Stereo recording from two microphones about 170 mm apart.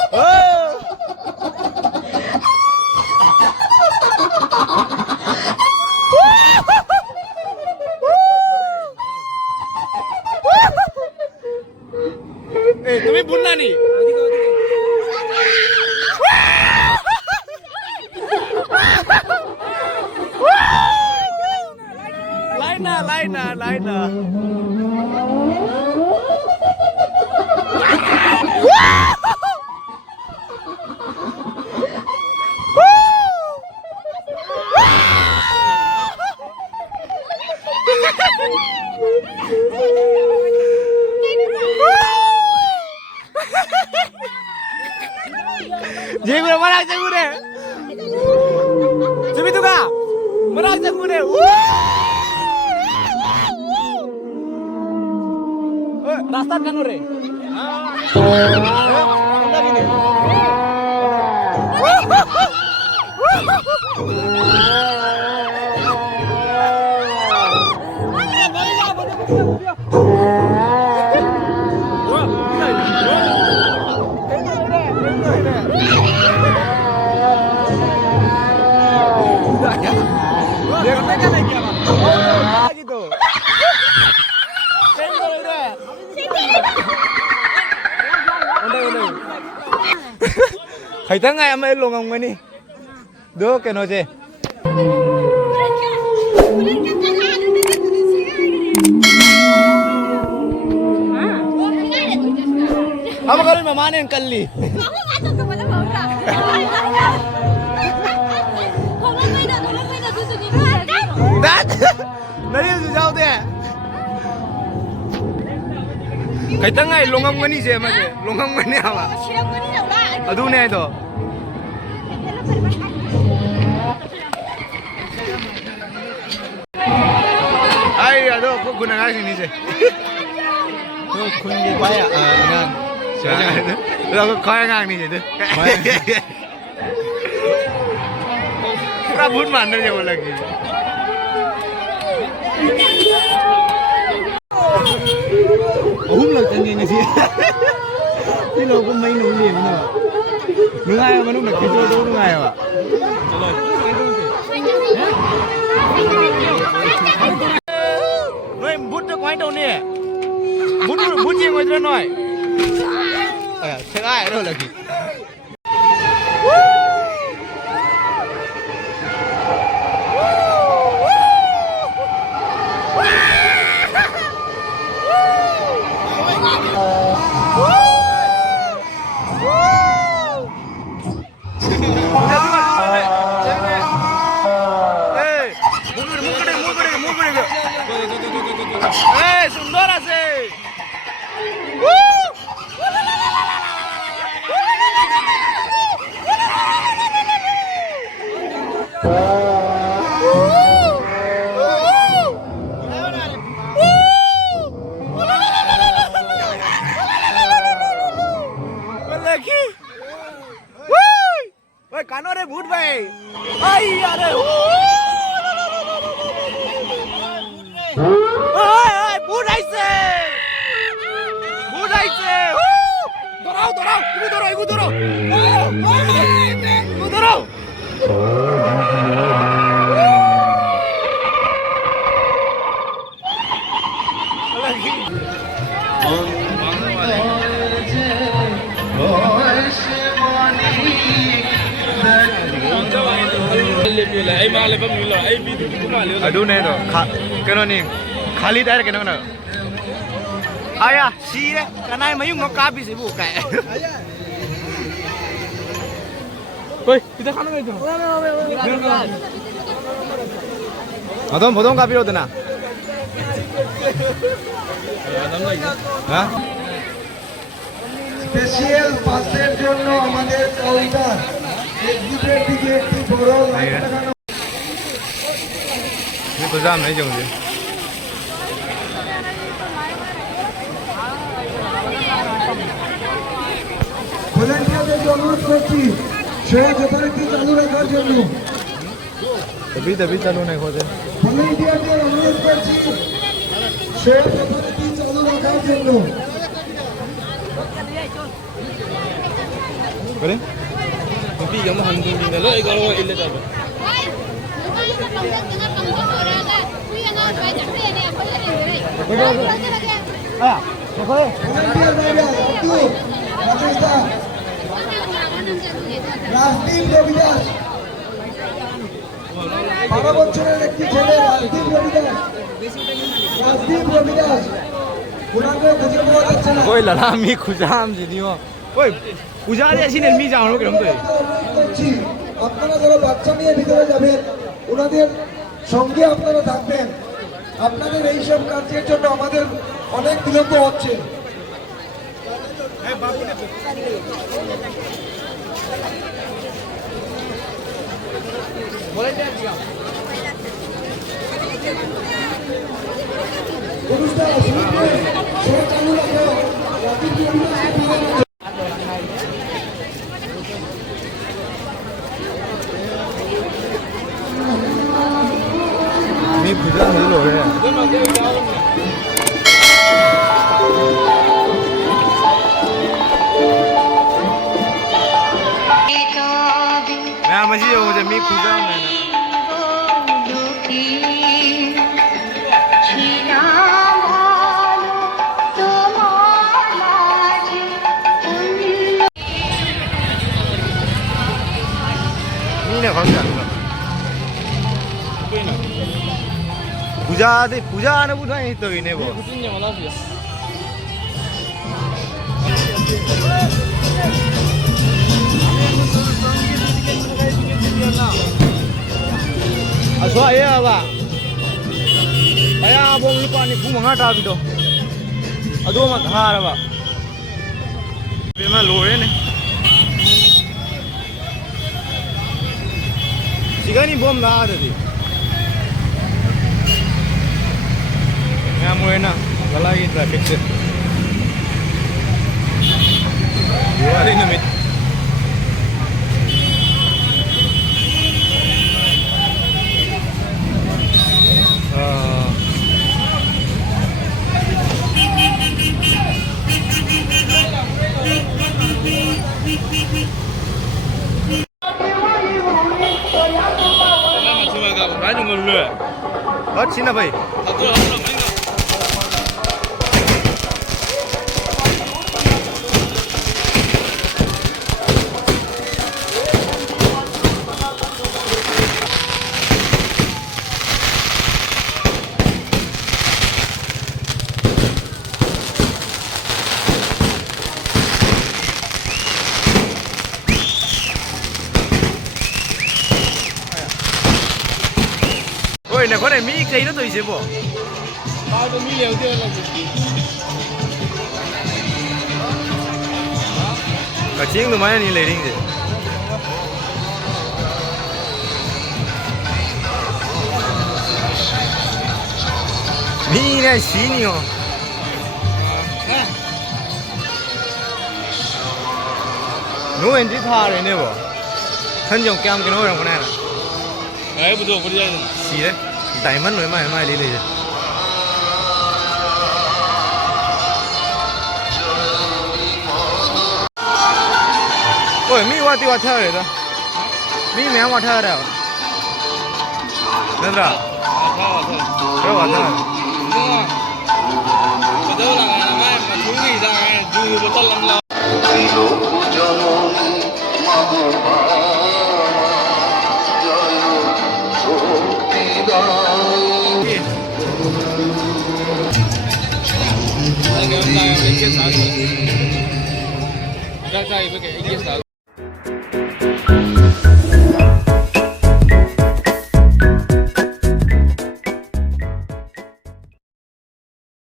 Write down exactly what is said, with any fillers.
তুমি বুননা নি লাইনা লাইনা লাইনা Jengure mana jengure? Cumi tu kah? Mana jengure? Rasta kan ore? Mana gini? Dia kan lagi apa? Oh, gitu. Senggol udah. Udah udah. Kita nggak yang main longang ini. Do keno je. Apa kalau mama nih kali? Nari jauh deh. Kita nggak longang mana sih macam longang mana apa? Aduh nih itu. Ay aduh kok guna nggak sini sih? Tuh kunci kaya kan? Siapa? Lalu kaya nggak nih itu? Rabun mana jauh lagi? Húm lực cho nghe nghe gì? Cái lô có mấy nụ liền nữa. Nương ai mà lúc nào cái chỗ đâu nương ai à? Nói bút được ngoài đâu nè? Bút bút gì ngoài đó nói? À, thế ai đâu là gì? Eh, sundor asik. Woo! Lagi. Woo! Woi, kano re bhut bhai. Ai are. Dorau, dorau, ibu dorau, ibu dorau, ibu dorau. Lagi. Aduh nih tuh, kena nih, kali dari kena kena. Ayah, sih deh, karena mayung nggak habis ibu kayak. Woi, kita kan itu. Adon, bodong nggak pilih tuh na? Hah? Special pasir jono, amader kaunter. Exhibit tiket di borong. Ini berzam nih jengnya. ভলান্টিয়ারদের অনুরোধ করছি সেই যথারীতি চালু রাখার জন্য তবে তবে চালু নাই হচ্ছে ভলান্টিয়ারদের অনুরোধ করছি সেই যথারীতি চালু রাখার জন্য 그래? Tapi kamu hantung di dalam, kalau ini apa? Ah, boleh. Rajdeep Ravidas বারো বছরের একটি ছেলে রাজদীপ রবিদাস রাজদীপ রবিদাস ওনাকে খুঁজে পাওয়া যাচ্ছে না কই লালা আমি খুঁজাম জিনিও ওই পূজারি আসিনেন মি যাও কেমন তো আপনারা যারা বাচ্চা নিয়ে ভিতরে যাবেন ওনাদের সঙ্গে আপনারা থাকবেন আপনাদের এই সব কাজের জন্য আমাদের অনেক বিলম্ব হচ্ছে मी पूजा हेलो है मैं मजी हो मुझे मी पूजा में पूजा दे पूजा आने पूजा ही तो इन्हें वो aswa ya ba aya bong lupa ni bu manga ta bi do ado ma thar ba be ma lore ne sigani bom na de ya mulai na lagi traffic set dua hari namit Hot sih na, bay? Satu, satu, satu. Này có này Mỹ cây nó tùy gì bộ bao nhiêu Mỹ liều chưa là gì cả chiếc tụi máy này lấy đi gì Mỹ này xí nhiều nó anh chỉ thà rồi nè bộ thân dùng kem cái nó làm cái này đấy bây giờ bây giờ xí đấy diamond rồi mai mai đi đi ôi mi qua đi qua theo rồi đó mi mẹ qua theo rồi được rồi theo qua theo bây giờ là ngày mai mà chú nghĩ rằng dù một lần làm lâu Ra ra với cái ý nghĩa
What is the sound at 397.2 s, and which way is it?
Speech, 15° left (ahead or behind).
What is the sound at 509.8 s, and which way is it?
Speech, 25° left (ahead or behind).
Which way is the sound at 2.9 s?
65° left (ahead or behind).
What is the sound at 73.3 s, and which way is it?
Music, 20° left (ahead or behind).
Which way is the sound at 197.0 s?
25° left (ahead or behind).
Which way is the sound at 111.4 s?
15° right (ahead or behind).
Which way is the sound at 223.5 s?
30° left (ahead or behind).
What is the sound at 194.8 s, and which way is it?
Music, 20° left (ahead or behind).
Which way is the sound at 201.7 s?
25° left (ahead or behind).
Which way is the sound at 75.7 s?
65° right (ahead or behind).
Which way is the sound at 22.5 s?
25° left (ahead or behind).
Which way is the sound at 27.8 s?
50° left (ahead or behind).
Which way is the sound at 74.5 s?
35° right (ahead or behind).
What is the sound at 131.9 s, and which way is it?
Speech, 45° right (ahead or behind).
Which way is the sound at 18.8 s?
20° right (ahead or behind).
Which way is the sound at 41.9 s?
15° left (ahead or behind).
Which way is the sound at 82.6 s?
15° right (ahead or behind).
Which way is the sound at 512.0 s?
30° left (ahead or behind).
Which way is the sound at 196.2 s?
10° left (ahead or behind).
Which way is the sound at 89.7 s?
15° left (ahead or behind).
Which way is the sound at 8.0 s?
15° right (ahead or behind).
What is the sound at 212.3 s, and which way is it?
Speech, 20° left (ahead or behind).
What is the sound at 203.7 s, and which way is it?
Music, 40° left (ahead or behind).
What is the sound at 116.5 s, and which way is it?
Speech, 35° left (ahead or behind).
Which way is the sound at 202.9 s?
45° left (ahead or behind).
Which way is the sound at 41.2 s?
45° left (ahead or behind).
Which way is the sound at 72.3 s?
10° right (ahead or behind).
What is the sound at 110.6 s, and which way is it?
Music, 15° left (ahead or behind).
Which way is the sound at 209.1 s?
30° left (ahead or behind).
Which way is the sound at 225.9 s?
90° left.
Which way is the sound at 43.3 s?
15° left (ahead or behind).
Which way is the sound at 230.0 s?
25° left (ahead or behind).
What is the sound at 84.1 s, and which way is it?
Squeal, 60° left (ahead or behind).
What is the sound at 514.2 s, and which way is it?
Speech, 50° left (ahead or behind).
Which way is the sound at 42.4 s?
30° left (ahead or behind).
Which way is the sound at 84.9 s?
40° left (ahead or behind).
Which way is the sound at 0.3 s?
30° right (ahead or behind).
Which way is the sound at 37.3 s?
65° left (ahead or behind).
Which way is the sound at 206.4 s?
65° left (ahead or behind).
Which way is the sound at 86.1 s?
45° left (ahead or behind).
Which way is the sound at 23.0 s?
5° left (ahead or behind).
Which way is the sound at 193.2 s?
15° left (ahead or behind).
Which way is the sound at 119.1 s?
85° left.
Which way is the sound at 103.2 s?
25° left (ahead or behind).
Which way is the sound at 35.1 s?
30° left (ahead or behind).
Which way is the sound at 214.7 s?
Centre (ahead or behind).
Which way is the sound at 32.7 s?
15° left (ahead or behind).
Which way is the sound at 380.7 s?
65° left (ahead or behind).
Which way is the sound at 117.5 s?
20° left (ahead or behind).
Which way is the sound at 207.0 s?
40° left (ahead or behind).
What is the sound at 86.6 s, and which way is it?
Vehicle, 20° right (ahead or behind).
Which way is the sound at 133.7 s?
5° left (ahead or behind).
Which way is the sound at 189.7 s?
35° left (ahead or behind).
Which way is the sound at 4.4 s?
35° left (ahead or behind).